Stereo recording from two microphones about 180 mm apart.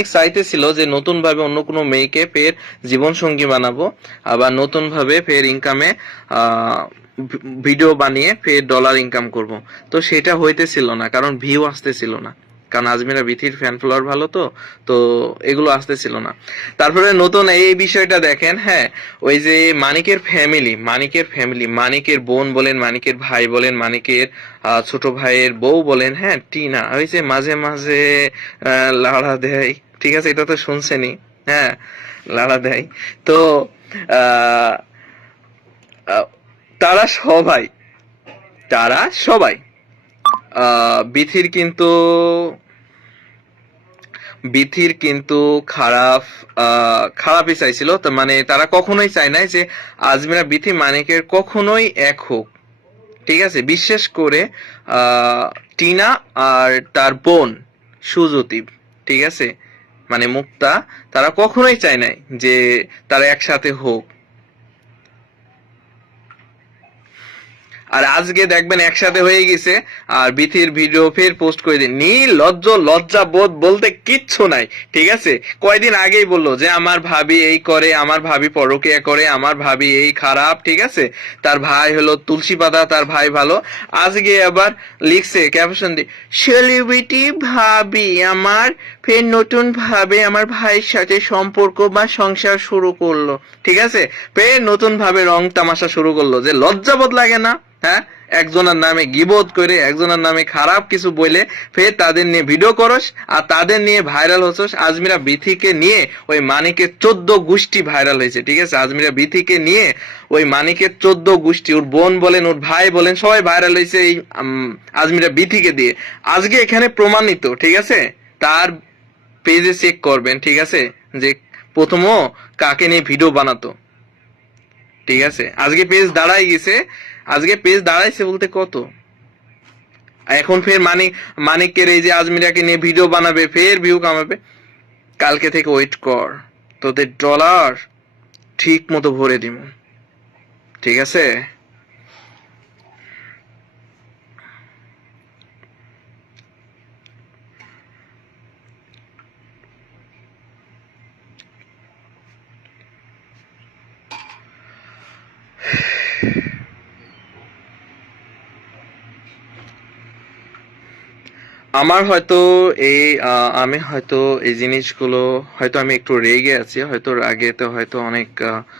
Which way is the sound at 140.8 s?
20° left (ahead or behind).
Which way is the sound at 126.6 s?
20° left (ahead or behind).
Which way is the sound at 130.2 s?
15° left (ahead or behind).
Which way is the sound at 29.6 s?
15° left (ahead or behind).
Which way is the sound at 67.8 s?
15° left (ahead or behind).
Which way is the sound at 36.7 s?
15° left (ahead or behind).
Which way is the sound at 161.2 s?
15° left (ahead or behind).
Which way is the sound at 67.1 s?
25° left (ahead or behind).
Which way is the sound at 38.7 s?
15° left (ahead or behind).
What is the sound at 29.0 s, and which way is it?
Speech, centre (ahead or behind).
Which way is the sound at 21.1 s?
25° left (ahead or behind).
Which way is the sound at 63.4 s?
20° left (ahead or behind).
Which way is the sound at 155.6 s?
15° left (ahead or behind).